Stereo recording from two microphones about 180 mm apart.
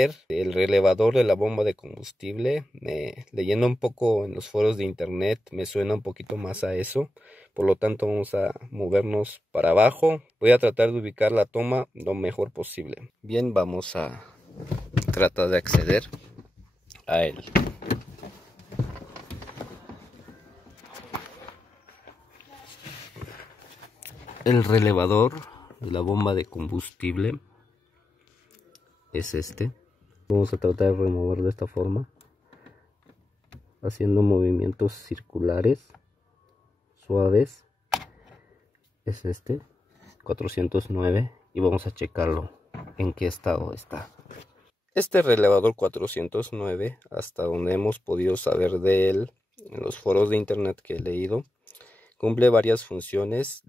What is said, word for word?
el relevador de la bomba de combustible. Eh, leyendo un poco en los foros de internet me suena un poquito más a eso, por lo tanto vamos a movernos para abajo. Voy a tratar de ubicar la toma lo mejor posible. Bien, vamos a tratar de acceder a él. El relevador de la bomba de combustible es este. Vamos a tratar de remover de esta forma, haciendo movimientos circulares suaves. Es este cuatrocientos nueve y vamos a checarlo en qué estado está. Este relevador cuatrocientos nueve, hasta donde hemos podido saber de él en los foros de internet que he leído, cumple varias funciones.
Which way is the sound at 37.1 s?
10° right (ahead or behind).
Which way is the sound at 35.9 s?
5° right (ahead or behind).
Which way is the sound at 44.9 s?
10° left (ahead or behind).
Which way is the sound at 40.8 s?
15° right (ahead or behind).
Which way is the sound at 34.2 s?
15° right (ahead or behind).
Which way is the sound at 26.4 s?
5° left (ahead or behind).